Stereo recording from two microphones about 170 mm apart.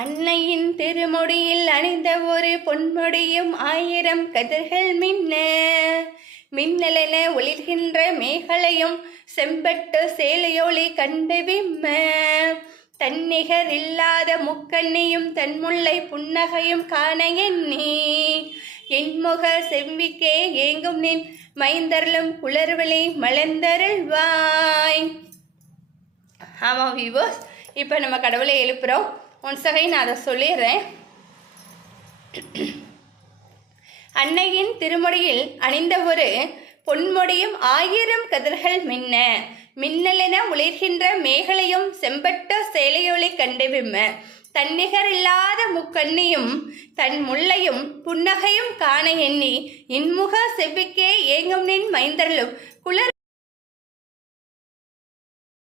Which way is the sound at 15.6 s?
25° left (ahead or behind).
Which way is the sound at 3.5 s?
25° left (ahead or behind).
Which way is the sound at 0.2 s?
25° left (ahead or behind).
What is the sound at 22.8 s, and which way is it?
A woman's voice, 25° left (ahead or behind).